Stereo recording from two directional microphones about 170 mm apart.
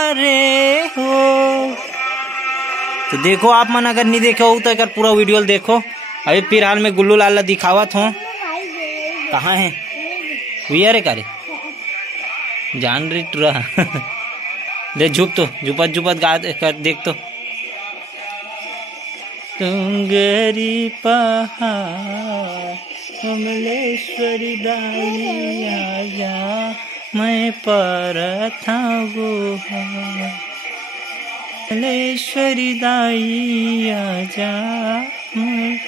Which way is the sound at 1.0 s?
Centre (ahead or behind).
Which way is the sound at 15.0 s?
5° right (ahead or behind).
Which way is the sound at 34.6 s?
20° right (ahead or behind).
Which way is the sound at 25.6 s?
45° left (ahead or behind).